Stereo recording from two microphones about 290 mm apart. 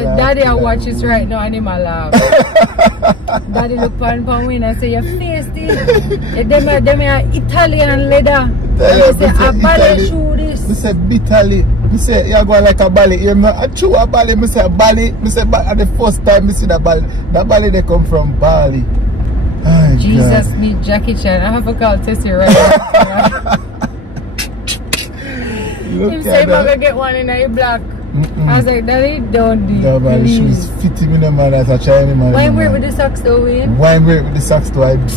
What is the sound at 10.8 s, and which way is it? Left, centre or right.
Speech, centre.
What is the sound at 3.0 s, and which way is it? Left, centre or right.
Speech, centre.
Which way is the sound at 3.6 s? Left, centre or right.
Centre.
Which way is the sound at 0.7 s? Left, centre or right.
Centre.